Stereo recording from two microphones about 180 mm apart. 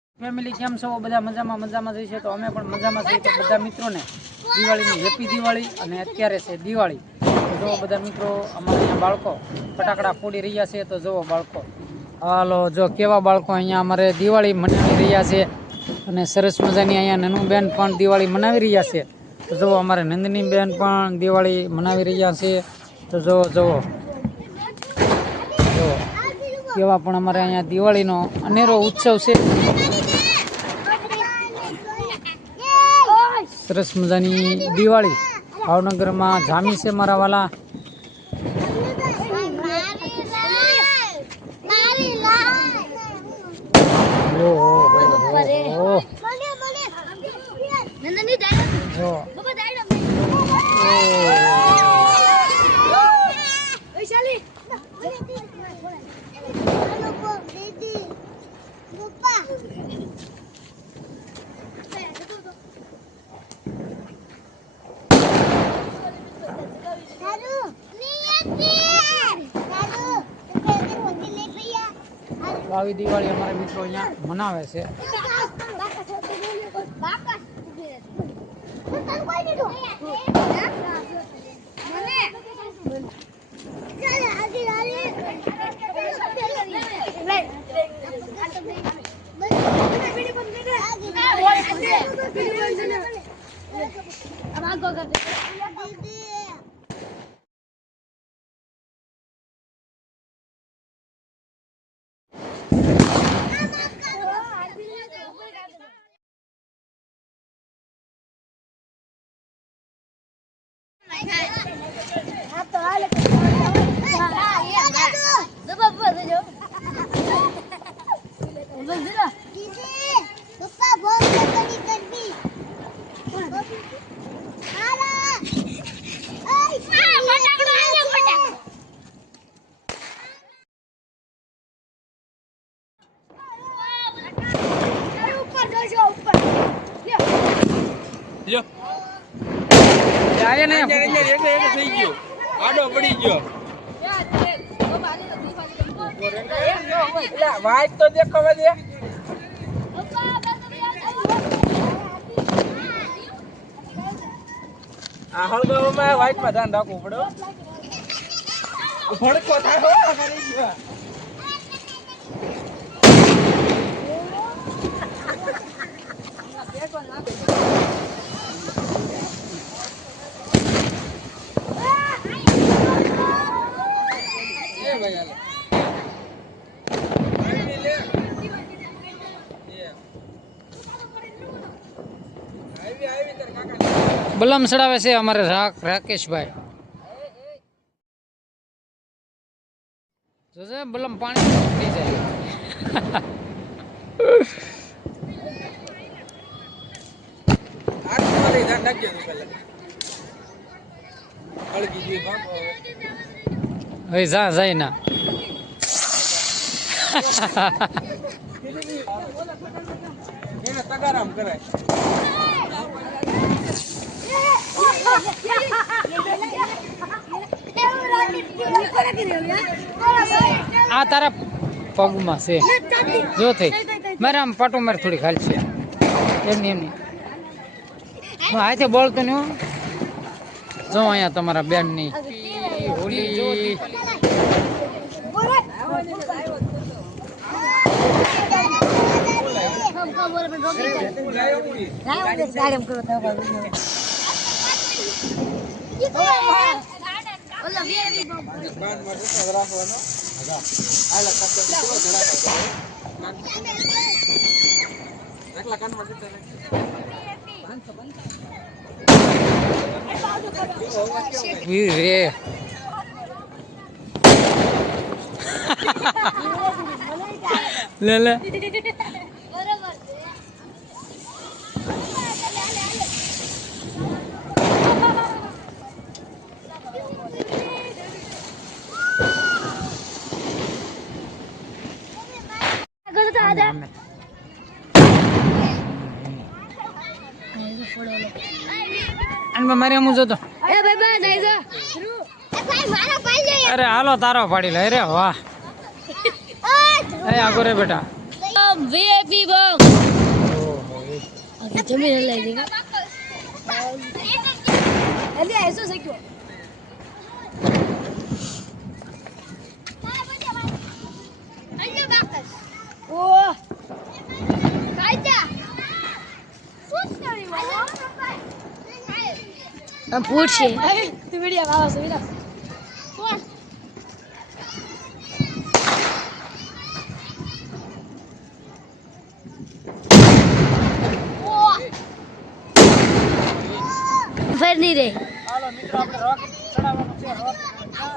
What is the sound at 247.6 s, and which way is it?
Speech, 15° right (ahead or behind).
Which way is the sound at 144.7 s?
20° left (ahead or behind).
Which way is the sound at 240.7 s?
65° right (ahead or behind).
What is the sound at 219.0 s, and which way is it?
Speech, 60° right (ahead or behind).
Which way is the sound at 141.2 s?
35° right (ahead or behind).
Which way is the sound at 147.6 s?
5° left (ahead or behind).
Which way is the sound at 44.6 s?
35° left (ahead or behind).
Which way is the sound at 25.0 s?
65° right (ahead or behind).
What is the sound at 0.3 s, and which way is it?
Speech, 5° left (ahead or behind).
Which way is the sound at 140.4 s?
Centre (ahead or behind).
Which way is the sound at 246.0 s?
25° right (ahead or behind).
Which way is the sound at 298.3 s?
35° right (ahead or behind).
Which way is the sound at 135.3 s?
65° right (ahead or behind).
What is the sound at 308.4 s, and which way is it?
Boat, centre (ahead or behind).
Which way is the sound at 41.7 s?
30° right (ahead or behind).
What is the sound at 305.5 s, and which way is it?
A woman's voice, 50° right (ahead or behind).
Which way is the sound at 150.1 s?
25° right (ahead or behind).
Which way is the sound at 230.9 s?
5° right (ahead or behind).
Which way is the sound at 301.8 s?
45° right (ahead or behind).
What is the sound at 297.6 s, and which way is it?
A man's voice, centre (ahead or behind).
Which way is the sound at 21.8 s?
25° left (ahead or behind).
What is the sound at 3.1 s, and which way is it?
Speech, 60° left (ahead or behind).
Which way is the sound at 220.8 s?
5° right (ahead or behind).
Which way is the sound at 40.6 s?
40° right (ahead or behind).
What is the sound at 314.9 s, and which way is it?
Children playing, 55° right (ahead or behind).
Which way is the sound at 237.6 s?
40° right (ahead or behind).